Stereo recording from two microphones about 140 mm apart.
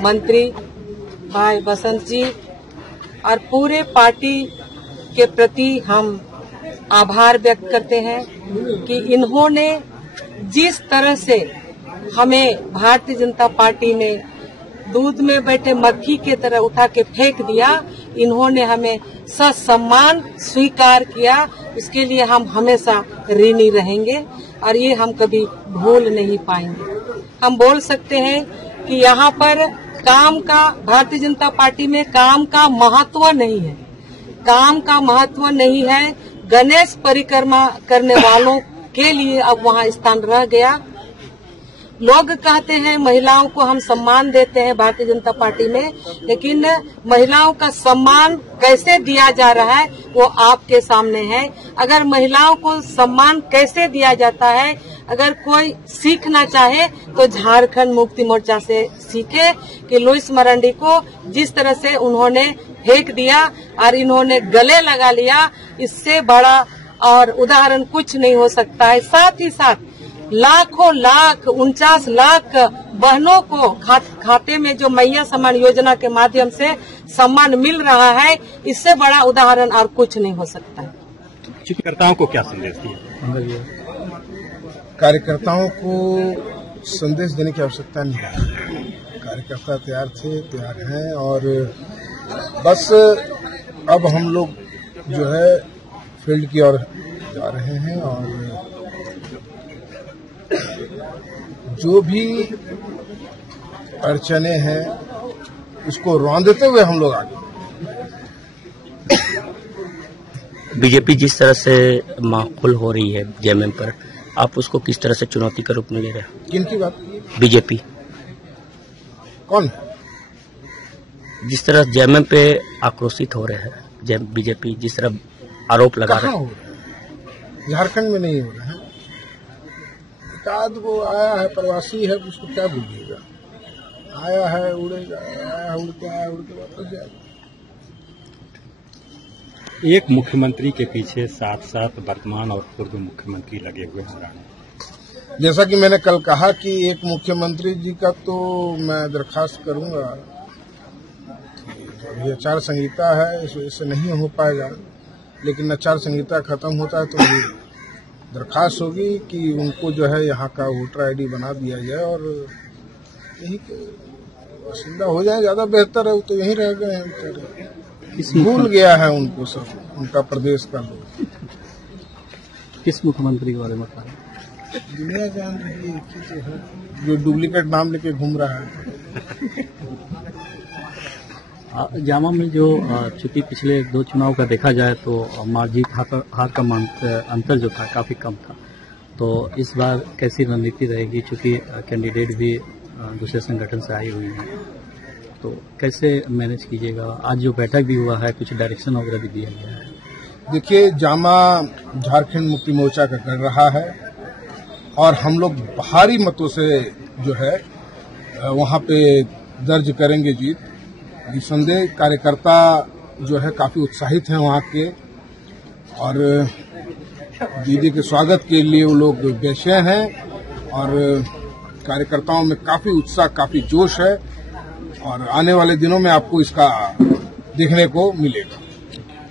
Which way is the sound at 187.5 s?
40° left (ahead or behind).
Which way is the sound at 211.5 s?
10° right (ahead or behind).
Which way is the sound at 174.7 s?
45° right (ahead or behind).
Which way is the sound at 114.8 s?
35° right (ahead or behind).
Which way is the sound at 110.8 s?
30° right (ahead or behind).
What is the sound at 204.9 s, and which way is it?
A man's voice, 5° right (ahead or behind).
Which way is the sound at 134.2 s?
10° right (ahead or behind).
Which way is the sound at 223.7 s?
10° right (ahead or behind).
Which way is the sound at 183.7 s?
40° left (ahead or behind).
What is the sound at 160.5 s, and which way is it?
Speech, 5° right (ahead or behind).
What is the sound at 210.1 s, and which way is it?
Speech, 50° right (ahead or behind).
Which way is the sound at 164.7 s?
5° right (ahead or behind).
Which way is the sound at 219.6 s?
10° right (ahead or behind).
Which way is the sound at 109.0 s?
90° right.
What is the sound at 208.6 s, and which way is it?
Speech, 5° right (ahead or behind).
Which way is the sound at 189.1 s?
45° left (ahead or behind).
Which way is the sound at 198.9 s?
60° left (ahead or behind).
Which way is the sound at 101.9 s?
5° right (ahead or behind).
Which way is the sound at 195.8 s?
35° left (ahead or behind).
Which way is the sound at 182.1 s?
45° left (ahead or behind).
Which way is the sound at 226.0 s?
10° right (ahead or behind).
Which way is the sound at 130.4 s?
Centre (ahead or behind).